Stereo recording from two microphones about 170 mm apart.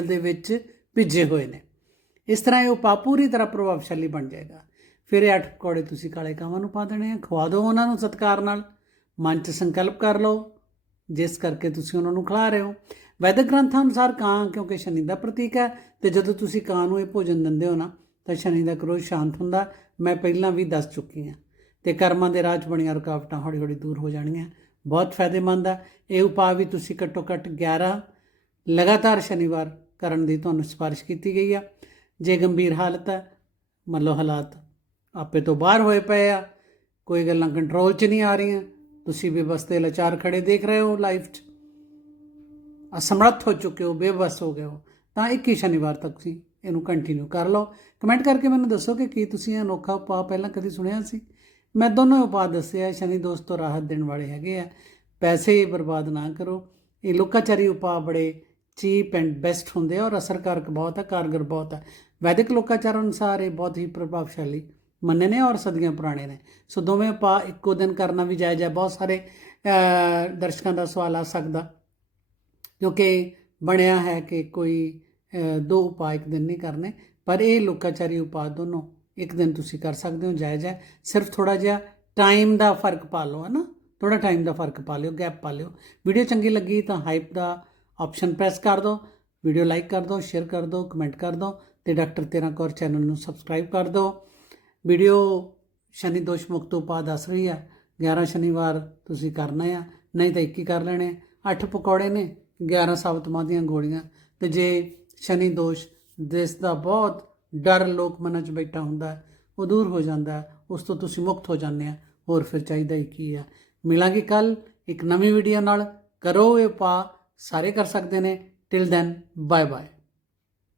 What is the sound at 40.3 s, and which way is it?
Speech, 20° right (ahead or behind).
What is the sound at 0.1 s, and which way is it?
Speech, 20° right (ahead or behind).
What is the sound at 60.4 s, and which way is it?
Speech, 20° right (ahead or behind).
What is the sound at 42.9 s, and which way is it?
Speech, 15° right (ahead or behind).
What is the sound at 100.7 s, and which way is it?
Speech, 25° right (ahead or behind).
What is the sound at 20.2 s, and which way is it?
A man's voice, 20° right (ahead or behind).